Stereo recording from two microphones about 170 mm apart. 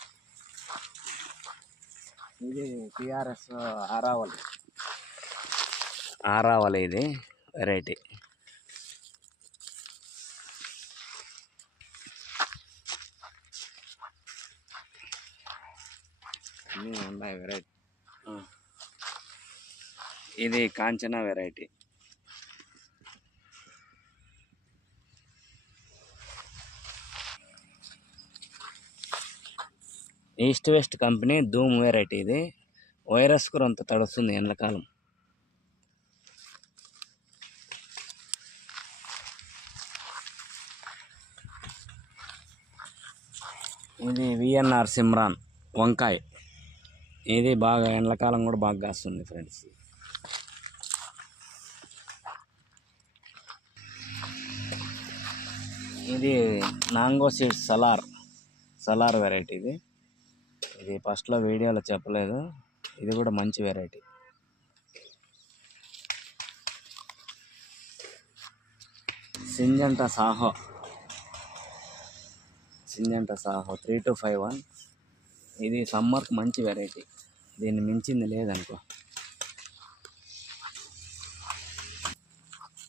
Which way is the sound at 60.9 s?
40° left (ahead or behind).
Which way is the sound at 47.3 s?
35° right (ahead or behind).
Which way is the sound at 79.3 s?
50° right (ahead or behind).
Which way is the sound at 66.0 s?
55° left (ahead or behind).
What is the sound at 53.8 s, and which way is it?
Music, 55° left (ahead or behind).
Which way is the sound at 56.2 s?
30° left (ahead or behind).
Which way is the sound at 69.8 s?
25° right (ahead or behind).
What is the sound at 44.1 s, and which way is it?
Speech, 25° right (ahead or behind).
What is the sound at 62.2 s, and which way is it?
Speech, 40° left (ahead or behind).